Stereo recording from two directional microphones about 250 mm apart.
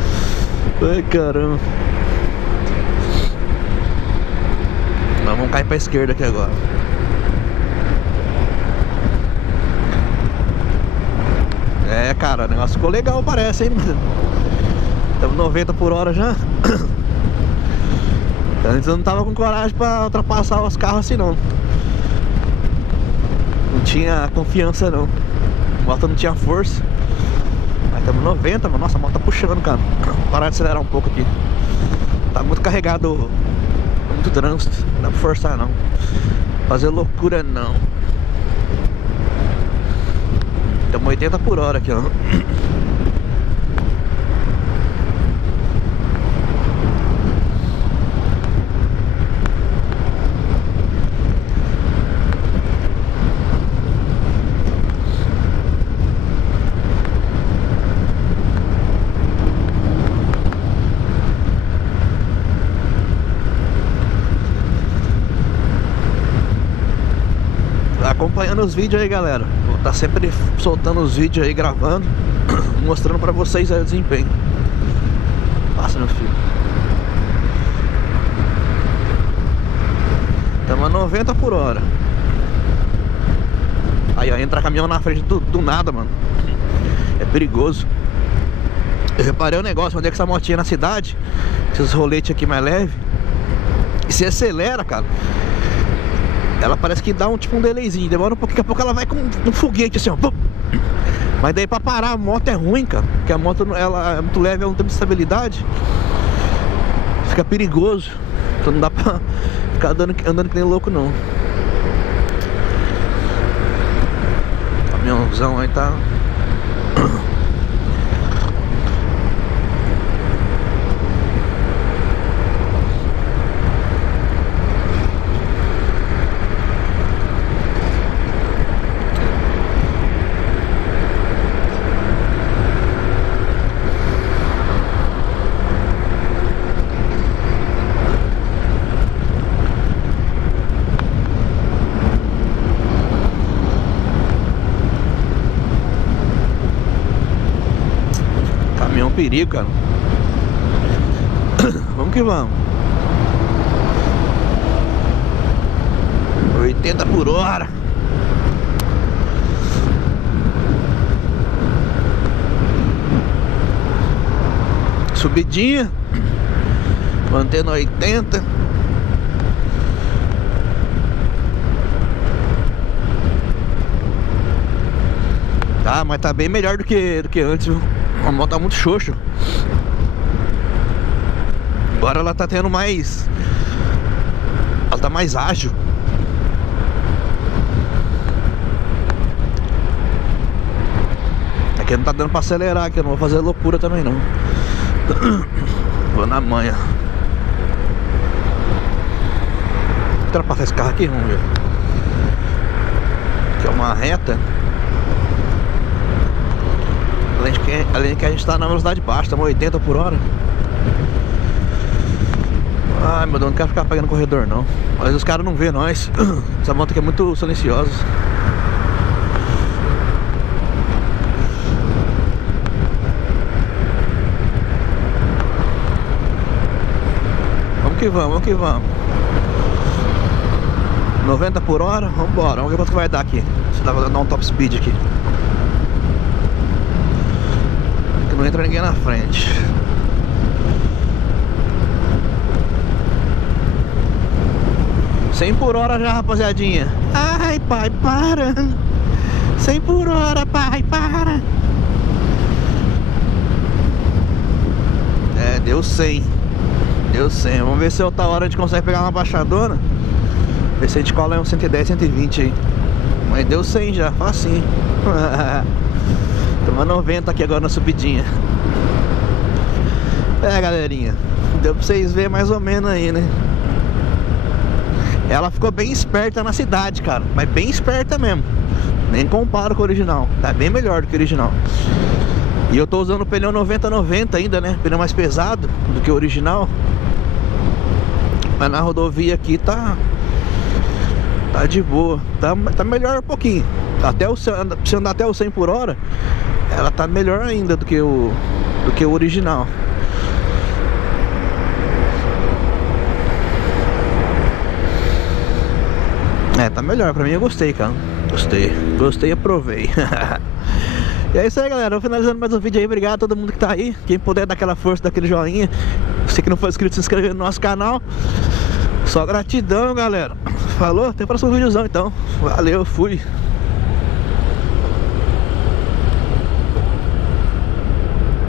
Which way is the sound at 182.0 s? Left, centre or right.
Centre.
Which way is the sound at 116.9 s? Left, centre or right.
Centre.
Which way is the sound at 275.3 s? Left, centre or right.
Centre.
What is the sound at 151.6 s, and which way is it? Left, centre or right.
Vehicle, centre.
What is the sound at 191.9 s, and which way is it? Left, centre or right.
Speech, centre.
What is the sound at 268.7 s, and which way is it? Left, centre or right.
Vehicle, centre.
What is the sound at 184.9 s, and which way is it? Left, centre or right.
Speech, centre.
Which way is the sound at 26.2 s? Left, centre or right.
Centre.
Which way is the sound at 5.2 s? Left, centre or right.
Centre.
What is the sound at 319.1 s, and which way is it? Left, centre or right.
Speech, centre.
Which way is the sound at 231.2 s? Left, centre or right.
Centre.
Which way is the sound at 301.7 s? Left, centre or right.
Centre.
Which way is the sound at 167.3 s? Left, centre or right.
Centre.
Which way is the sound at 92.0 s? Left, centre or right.
Centre.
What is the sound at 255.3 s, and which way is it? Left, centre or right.
A woman's voice, centre.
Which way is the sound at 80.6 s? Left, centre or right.
Centre.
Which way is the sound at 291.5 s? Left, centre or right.
Centre.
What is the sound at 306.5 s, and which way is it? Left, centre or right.
Speech, centre.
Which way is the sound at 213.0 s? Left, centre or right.
Centre.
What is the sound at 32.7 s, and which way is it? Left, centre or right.
Speech, centre.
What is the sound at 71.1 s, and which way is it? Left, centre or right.
Speech, centre.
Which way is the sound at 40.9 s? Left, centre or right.
Centre.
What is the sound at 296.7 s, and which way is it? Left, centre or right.
Speech, centre.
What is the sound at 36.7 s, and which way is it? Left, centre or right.
Speech, centre.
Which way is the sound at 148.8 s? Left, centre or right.
Centre.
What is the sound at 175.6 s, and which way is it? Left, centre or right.
Vehicle, centre.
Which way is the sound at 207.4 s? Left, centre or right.
Centre.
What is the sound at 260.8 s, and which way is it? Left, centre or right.
Speech, centre.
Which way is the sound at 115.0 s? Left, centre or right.
Centre.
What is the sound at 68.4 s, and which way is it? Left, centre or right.
Speech, centre.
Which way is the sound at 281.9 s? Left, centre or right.
Centre.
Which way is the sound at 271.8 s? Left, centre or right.
Centre.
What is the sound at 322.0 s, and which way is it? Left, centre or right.
Speech, centre.